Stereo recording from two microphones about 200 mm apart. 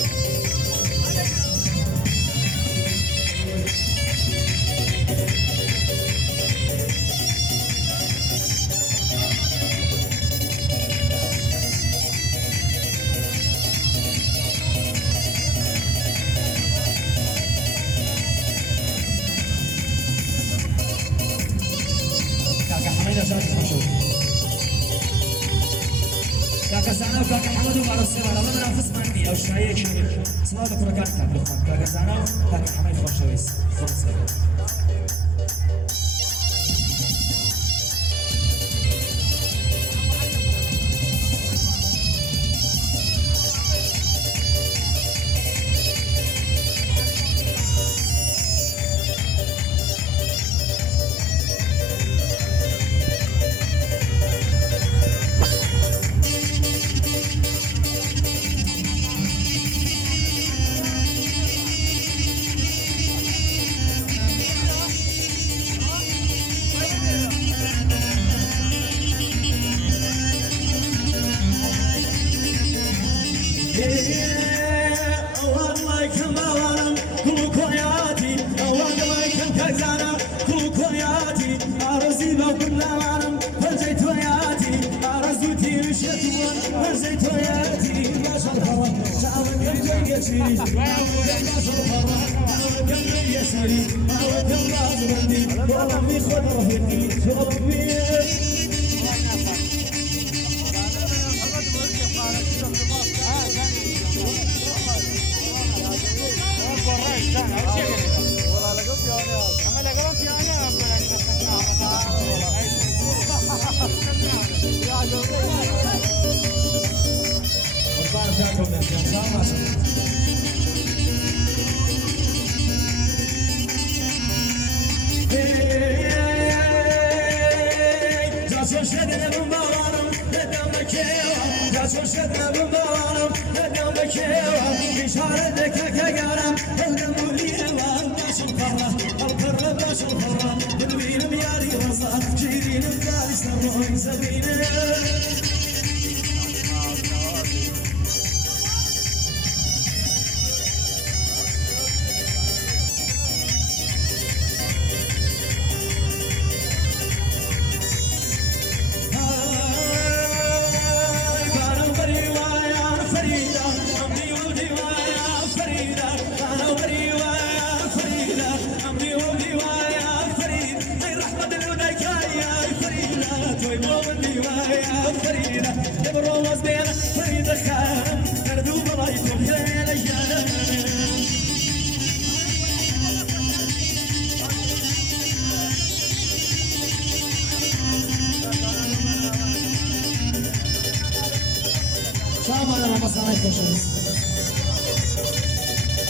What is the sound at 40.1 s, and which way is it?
Music, 50° right (ahead or behind).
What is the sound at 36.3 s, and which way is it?
Bagpipes, 55° right (ahead or behind).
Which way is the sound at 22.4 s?
50° right (ahead or behind).